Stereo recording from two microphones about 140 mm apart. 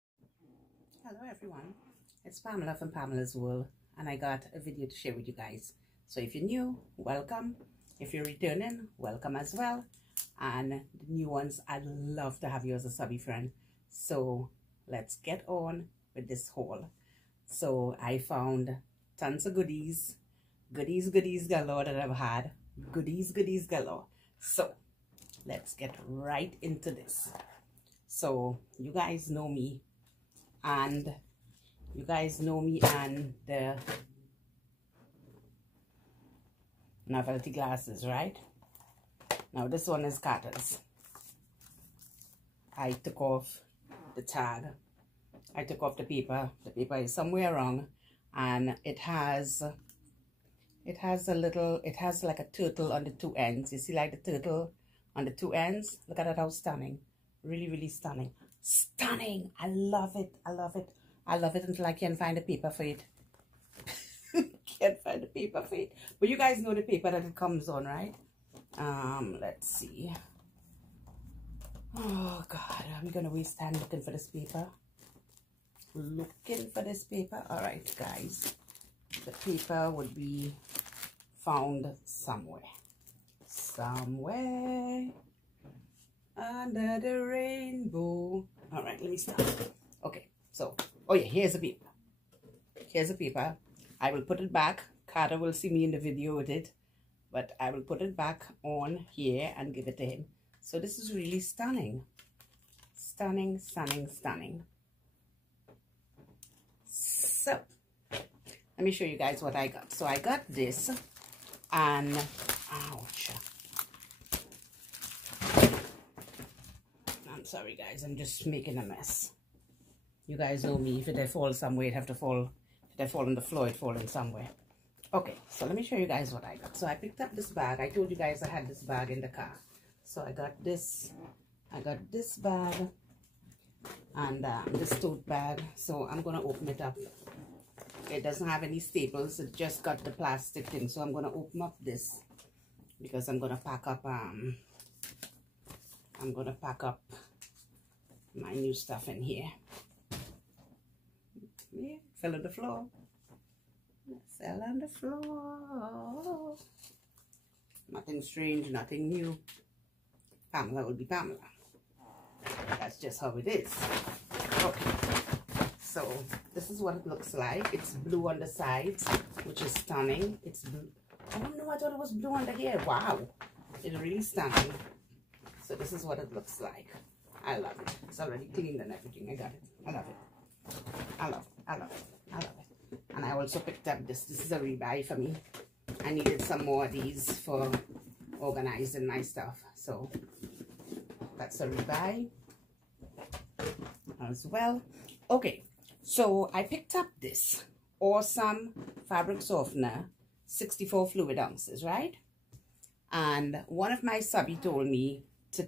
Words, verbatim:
Hello everyone, it's Pamela from Pamela's World, and I got a video to share with you guys. So if you're new, welcome. If you're returning, welcome as well. And the new ones, I'd love to have you as a subby friend. So let's get on with this haul. So I found tons of goodies, goodies, goodies galore that I've had, goodies, goodies galore. So let's get right into this. So you guys know me, and you guys know me and the novelty glasses, right? Now this one is Carter's. I took off the tag. I took off the paper. The paper is somewhere wrong, and it has it has a little, it has like a turtle on the two ends. You see like the turtle on the two ends? Look at that, how stunning. Really, really stunning. Stunning. I love it. I love it. I love it until I can't find the paper for it. Can't find the paper for it. But you guys know the paper that it comes on, right? Um, let's see. Oh God, are we gonna waste time looking for this paper? Looking for this paper. All right, guys. The paper would be found somewhere. Somewhere under the rainbow. All right, let me start. Okay, so, oh yeah, here's a paper. Here's a paper. I will put it back. Carter will see me in the video with it, but I will put it back on here and give it to him. So this is really stunning. Stunning, stunning, stunning. So, let me show you guys what I got. So I got this, and, ouch. I'm sorry guys, I'm just making a mess. You guys know me, if it fall somewhere, it have to fall, if they fall on the floor, it fall in somewhere. Okay, so let me show you guys what I got. So I picked up this bag. I told you guys I had this bag in the car. So I got this, I got this bag, and um, this tote bag. So I'm gonna open it up. It doesn't have any staples, it just got the plastic thing. So I'm gonna open up this, because I'm gonna pack up, um, I'm gonna pack up my new stuff in here. Yeah, it fell on the floor. It fell on the floor. Nothing strange, nothing new. Pamela will be Pamela. That's just how it is. Okay. So this is what it looks like. It's blue on the sides, which is stunning. It's blue. I don't know, I thought it was blue under here. Wow. It's really stunning. So this is what it looks like. I love it. It's already cleaned and everything. I got it. I love it. I love it. I love it. I love it. And I also picked up this. This is a rebuy for me. I needed some more of these for organizing my stuff. So that's a rebuy as well. Okay. So I picked up this awesome fabric softener, sixty-four fluid ounces, right? And one of my subby told me to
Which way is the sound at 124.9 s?
15° left (ahead or behind).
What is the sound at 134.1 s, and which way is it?
Speech, 25° left (ahead or behind).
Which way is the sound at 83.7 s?
15° left (ahead or behind).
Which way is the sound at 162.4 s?
Centre (ahead or behind).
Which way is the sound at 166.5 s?
Centre (ahead or behind).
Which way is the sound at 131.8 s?
30° left (ahead or behind).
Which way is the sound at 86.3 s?
Centre (ahead or behind).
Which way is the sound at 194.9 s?
5° right (ahead or behind).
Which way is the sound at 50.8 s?
5° left (ahead or behind).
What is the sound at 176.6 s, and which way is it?
Speech, centre (ahead or behind).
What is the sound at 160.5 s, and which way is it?
Speech, 5° right (ahead or behind).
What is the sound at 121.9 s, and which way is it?
Speech, centre (ahead or behind).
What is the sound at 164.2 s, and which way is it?
Pigeon, 10° left (ahead or behind).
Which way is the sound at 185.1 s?
5° right (ahead or behind).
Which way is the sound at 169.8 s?
10° left (ahead or behind).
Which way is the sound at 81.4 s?
20° left (ahead or behind).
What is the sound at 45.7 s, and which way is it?
Speech, 10° left (ahead or behind).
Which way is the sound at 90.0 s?
10° left (ahead or behind).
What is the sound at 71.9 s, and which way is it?
Speech, 15° left (ahead or behind).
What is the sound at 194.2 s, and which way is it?
Speech, 15° left (ahead or behind).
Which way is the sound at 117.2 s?
25° left (ahead or behind).